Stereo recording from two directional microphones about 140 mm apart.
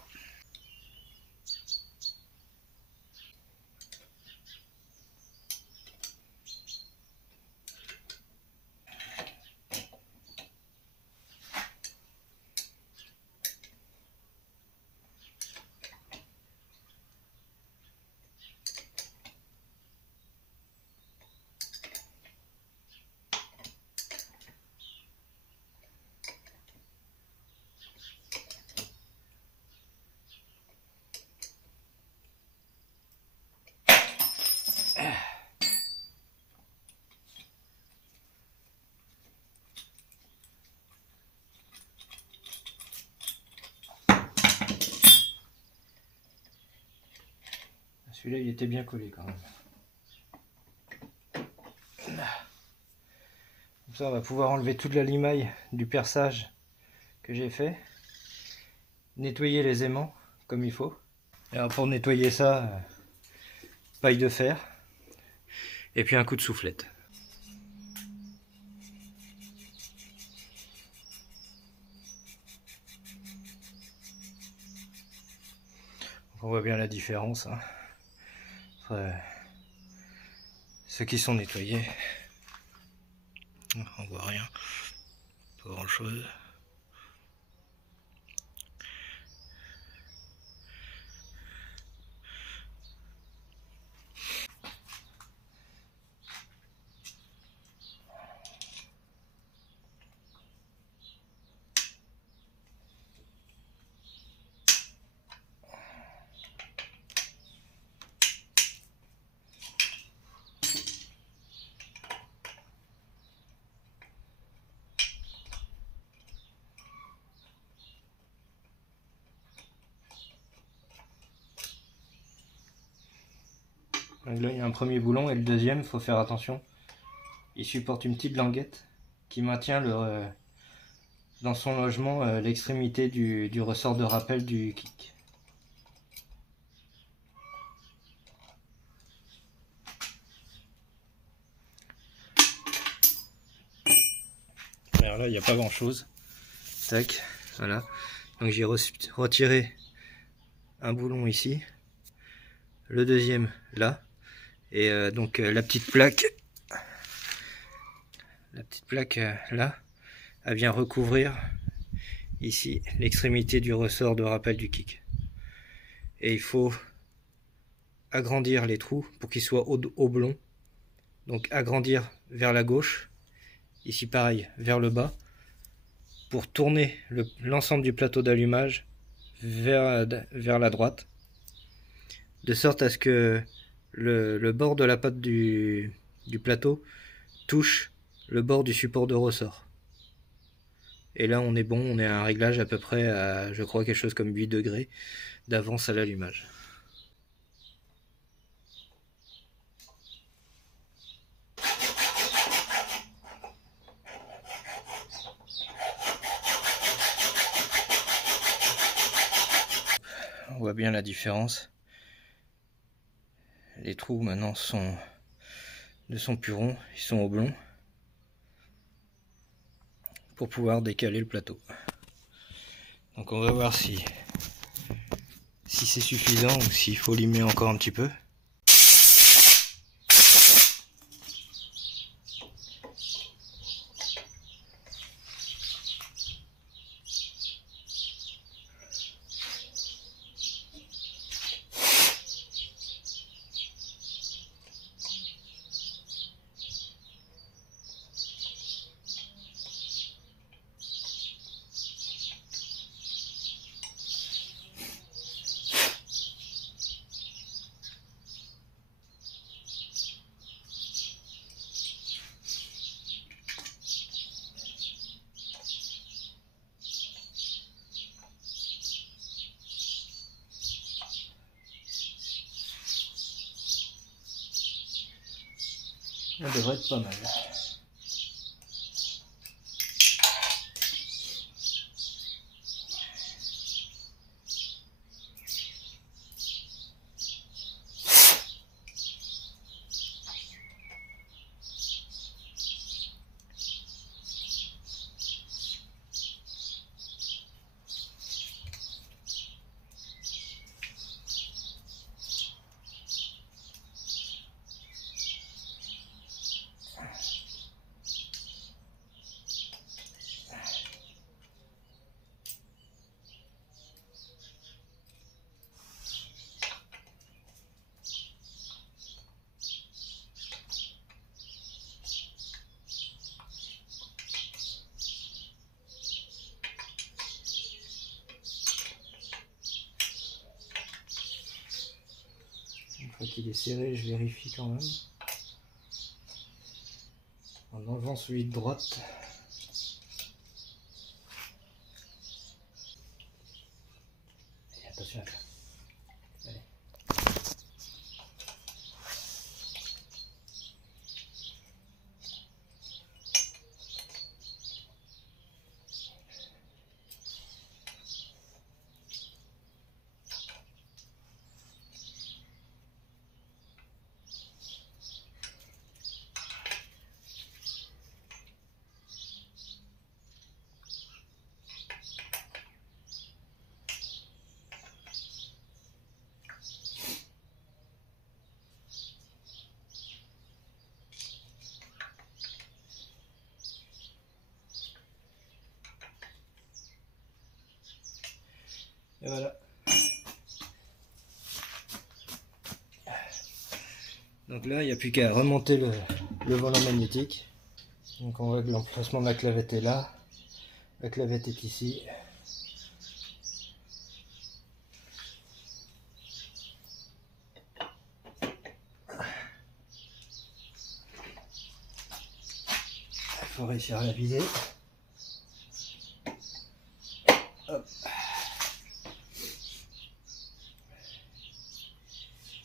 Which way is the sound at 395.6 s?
35° left (ahead or behind).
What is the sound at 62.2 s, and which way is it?
Speech, 45° left (ahead or behind).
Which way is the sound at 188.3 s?
35° left (ahead or behind).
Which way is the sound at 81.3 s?
90° left.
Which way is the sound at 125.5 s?
45° left (ahead or behind).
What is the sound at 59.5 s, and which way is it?
Speech, 45° left (ahead or behind).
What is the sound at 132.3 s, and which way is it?
Speech, 45° left (ahead or behind).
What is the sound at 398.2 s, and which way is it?
Speech, 45° left (ahead or behind).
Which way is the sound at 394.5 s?
90° left.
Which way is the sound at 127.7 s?
45° left (ahead or behind).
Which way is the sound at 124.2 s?
75° left (ahead or behind).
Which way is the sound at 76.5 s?
90° left.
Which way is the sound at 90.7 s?
55° left (ahead or behind).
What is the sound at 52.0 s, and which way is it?
Sneeze, 50° left (ahead or behind).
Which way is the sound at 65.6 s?
40° left (ahead or behind).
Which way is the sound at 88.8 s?
50° left (ahead or behind).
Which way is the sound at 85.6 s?
50° left (ahead or behind).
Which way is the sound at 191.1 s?
30° left (ahead or behind).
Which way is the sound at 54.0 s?
45° left (ahead or behind).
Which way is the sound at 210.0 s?
Centre (ahead or behind).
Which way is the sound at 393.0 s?
45° left (ahead or behind).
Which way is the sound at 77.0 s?
70° left (ahead or behind).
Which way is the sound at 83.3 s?
55° left (ahead or behind).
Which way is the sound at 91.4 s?
55° left (ahead or behind).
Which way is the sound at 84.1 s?
50° left (ahead or behind).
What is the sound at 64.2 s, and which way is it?
Speech, 45° left (ahead or behind).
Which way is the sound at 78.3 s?
55° left (ahead or behind).